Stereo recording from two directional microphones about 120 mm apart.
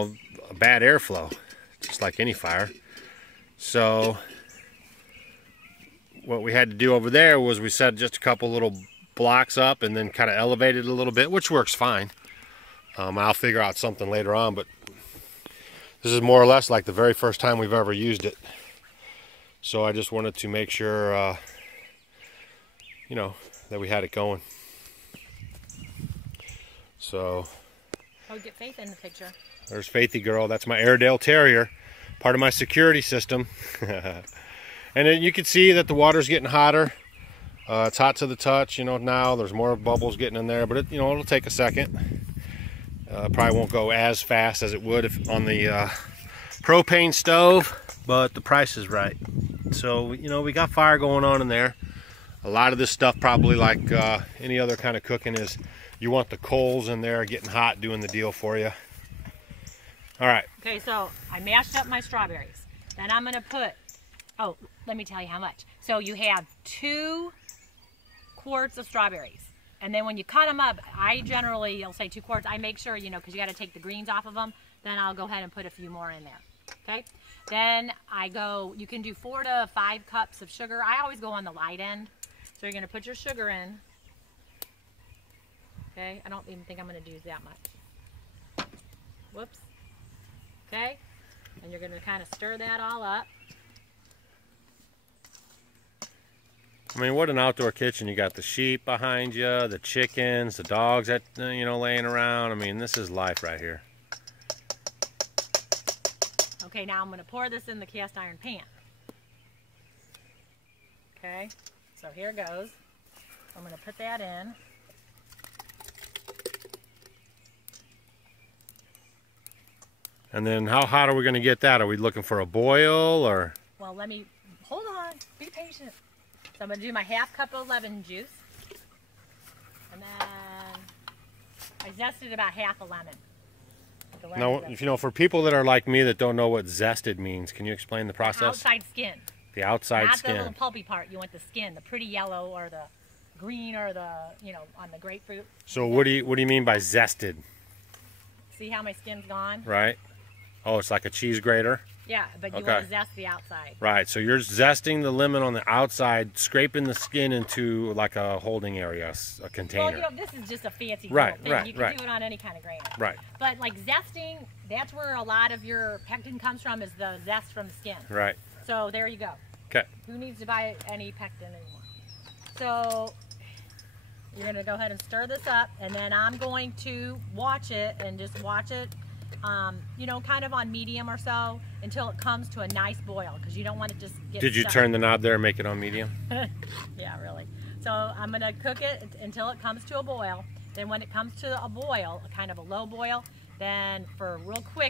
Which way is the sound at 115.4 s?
35° right (ahead or behind).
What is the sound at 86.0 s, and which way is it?
Speech, 45° right (ahead or behind).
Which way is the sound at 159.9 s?
45° right (ahead or behind).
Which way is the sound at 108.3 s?
55° right (ahead or behind).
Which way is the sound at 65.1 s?
55° right (ahead or behind).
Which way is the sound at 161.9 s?
50° right (ahead or behind).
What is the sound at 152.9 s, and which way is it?
Speech, 55° right (ahead or behind).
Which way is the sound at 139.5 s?
15° left (ahead or behind).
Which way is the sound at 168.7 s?
40° right (ahead or behind).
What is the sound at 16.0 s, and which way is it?
Speech, 10° left (ahead or behind).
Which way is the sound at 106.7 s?
55° right (ahead or behind).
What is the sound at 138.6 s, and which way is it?
Speech, 70° right (ahead or behind).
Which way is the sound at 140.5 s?
60° right (ahead or behind).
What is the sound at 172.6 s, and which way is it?
Speech, 40° right (ahead or behind).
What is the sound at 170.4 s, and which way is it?
A woman's voice, 40° right (ahead or behind).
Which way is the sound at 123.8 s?
25° right (ahead or behind).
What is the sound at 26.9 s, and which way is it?
Speech, 15° left (ahead or behind).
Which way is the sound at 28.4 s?
40° right (ahead or behind).